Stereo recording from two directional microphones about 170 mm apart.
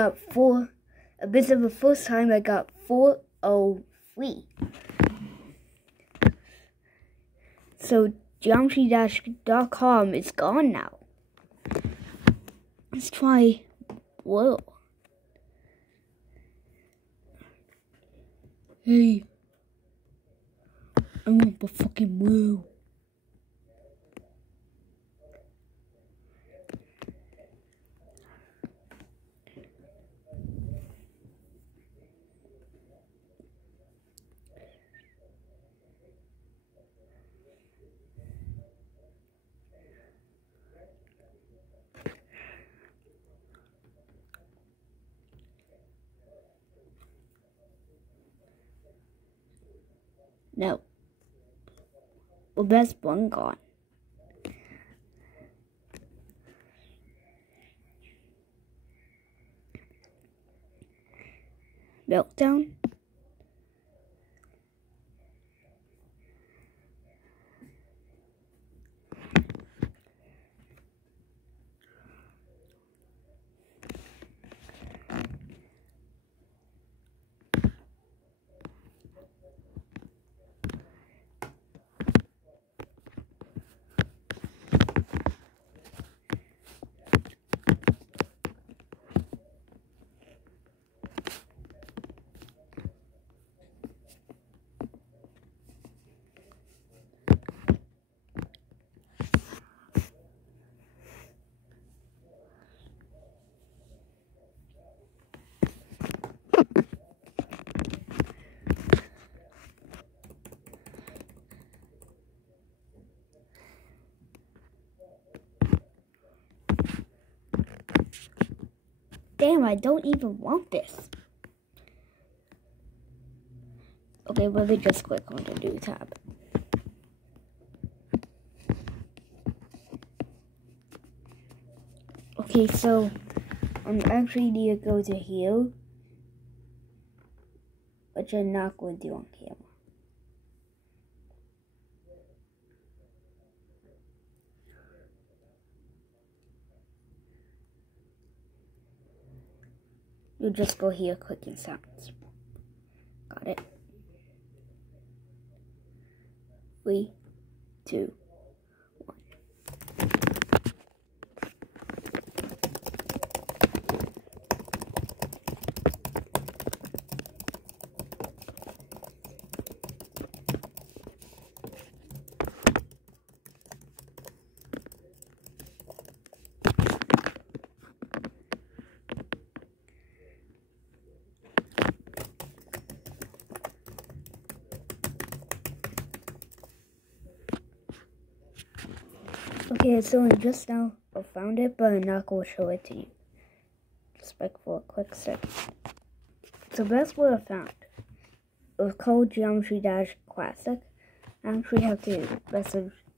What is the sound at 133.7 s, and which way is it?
Speech, 5° right (ahead or behind).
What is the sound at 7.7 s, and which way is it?
A woman's voice, 10° right (ahead or behind).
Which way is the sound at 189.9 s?
25° left (ahead or behind).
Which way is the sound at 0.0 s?
Centre (ahead or behind).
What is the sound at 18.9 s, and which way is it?
Speech, 35° right (ahead or behind).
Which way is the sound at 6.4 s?
10° right (ahead or behind).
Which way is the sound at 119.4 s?
25° right (ahead or behind).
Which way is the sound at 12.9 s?
30° right (ahead or behind).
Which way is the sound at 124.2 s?
30° right (ahead or behind).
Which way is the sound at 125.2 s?
20° right (ahead or behind).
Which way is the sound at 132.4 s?
25° right (ahead or behind).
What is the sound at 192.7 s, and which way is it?
A woman's voice, 30° left (ahead or behind).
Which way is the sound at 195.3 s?
10° left (ahead or behind).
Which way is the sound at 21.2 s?
30° right (ahead or behind).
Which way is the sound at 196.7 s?
5° left (ahead or behind).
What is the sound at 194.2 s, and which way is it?
Speech, 20° left (ahead or behind).